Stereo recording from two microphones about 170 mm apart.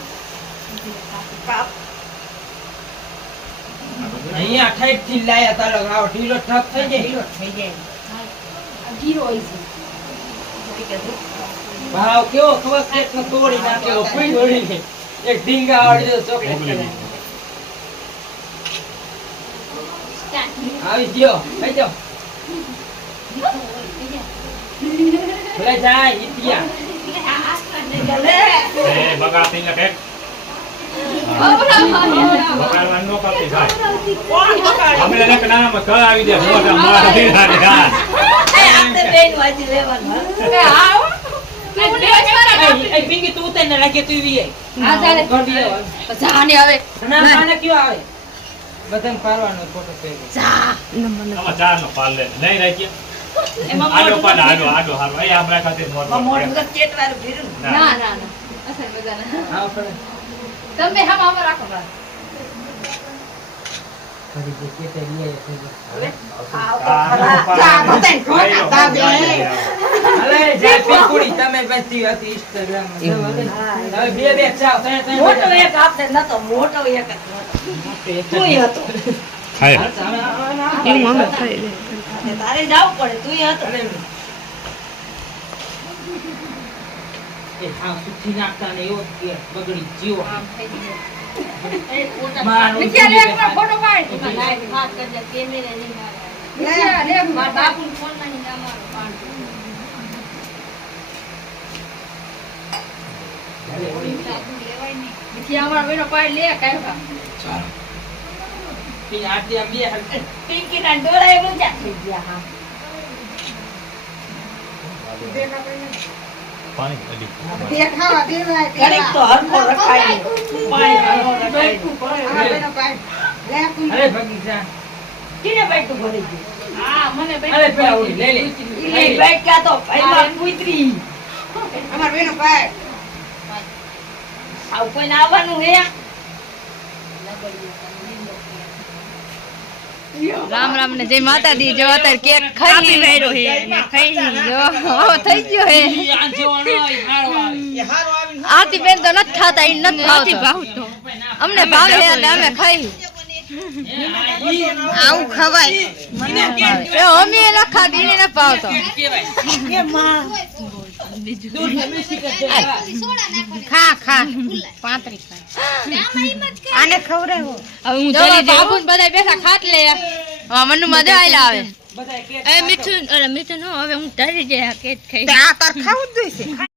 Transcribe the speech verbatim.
નહીં અઠાઈઠ થી લાયા તા લગાવો ઢીલો ઠપ થઈ જાય ઢીલો થઈ જાય આ ઢીલો હોય છે ભાવ કેવો ખબર કેક ને તોડી નાખ્યો કોઈ તોડી એક ડીંગા આવડી દો ચોકલેટ આવી ગયો લઈ જાઓ ભલે જાય ઇતિયા ભલે એ બગાતી ને કેક બગાડવાનું નો કરતી ભાઈ કોણ બગાડે અમે લેક નામ કર આવી દે મોટા માર દીધા એ આપણે બેન વાજી લેવાનું કે આવ એ પિંકી તું તને લાગે તું વી આ ચાલે ગોડી જાને હવે ના માને કયો આવે બદન પારવાનો ફોટો પે જા નંબર નંબર ચાર નો પાર લે નહીં રાખી એમાં આડો પાડ આડો આડો હારો એ આપડા ખાતે મોટો મોટો ચેટ વાળું ભીરું ના ના ના અસર બગાના હા પડે તમે હમ આમ રાખો બસ કદી જે કે તે લે હવે આવ તો ખરા જા બતન ખોટા તા બે અલે જે પીકુડી તમે બેસી હતી ઇન્સ્ટાગ્રામ માં હવે બે બે ચાવ તને તને મોટો એક આપને નતો મોટો એક જ તું હતો ખાય એ માંગ ખાય લે તારે જાવ પડે તું હતો એ હા સુથી નાખતા ને એવો કે બગડી જીવો એ કોટા વિચાર એક ફોટો પાડ લાઈવ હાથ કરજે કેમેરા ની મારે વિચાર એક માર બાપુ ફોન માં ની નામ પાડ અરે ઓલી લેવાય ની વિચાર અમાર વેનો પાડ લે કાઢવા ચાલો તી આટી આ બે પિંકી ના ડોરા એવું જા થઈ ગયા હા દેના કઈ પાણી અડી દેખાવા દેવાય કરેક તો હરકો રખાય પાણી હરકો રખાય આ બેનો પાડ લે અરે ભગી જા કિને બાઈક તો ભરી ગઈ હા મને બાઈક અરે પે ઓડી લે લે ઈ બાઈક કા તો ભાઈમાં કુતરી અમાર બેનો પાડ આવ કોઈ ના આવવાનું હે રામ રામ ને જય માતા દી જો અત્યારે કેક ખાઈ વેડો હે ને ખાઈ જો ઓ થઈ ગયો હે આ જોણો હારો આવી એ હારો આવી આતી બેન તો નત ખાતા ઈ નત ખાતી ભાવતો અમને ભાવે એટલે અમે ખાઈ આવું ખવાય મને એ અમે ન ખાધી ને ન ભાવતો કે માં ખા ખા પાંત્રીસ આને ખવરાવો હવે હું જરી બાબુ બધા બેઠા ખાટ લે હવે મનુ મજા આઈલા આવે બધા એ મીઠું અરે મીઠું નો હવે હું ધરી જાય કેક ખાઈ આ તાર ખાવું જ જોઈશે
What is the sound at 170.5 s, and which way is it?
A woman's voice, 10° right (ahead or behind).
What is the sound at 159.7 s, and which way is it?
A woman's voice, 40° left (ahead or behind).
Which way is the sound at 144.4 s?
15° left (ahead or behind).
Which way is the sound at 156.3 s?
25° left (ahead or behind).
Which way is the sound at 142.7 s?
10° right (ahead or behind).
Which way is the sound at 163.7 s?
5° left (ahead or behind).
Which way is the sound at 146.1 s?
65° right (ahead or behind).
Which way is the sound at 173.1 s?
40° right (ahead or behind).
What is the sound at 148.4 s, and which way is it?
A woman's voice, 5° left (ahead or behind).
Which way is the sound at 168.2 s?
25° left (ahead or behind).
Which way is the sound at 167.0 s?
15° left (ahead or behind).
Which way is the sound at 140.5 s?
5° left (ahead or behind).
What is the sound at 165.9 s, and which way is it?
A child's voice, 65° right (ahead or behind).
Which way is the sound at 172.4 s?
75° right (ahead or behind).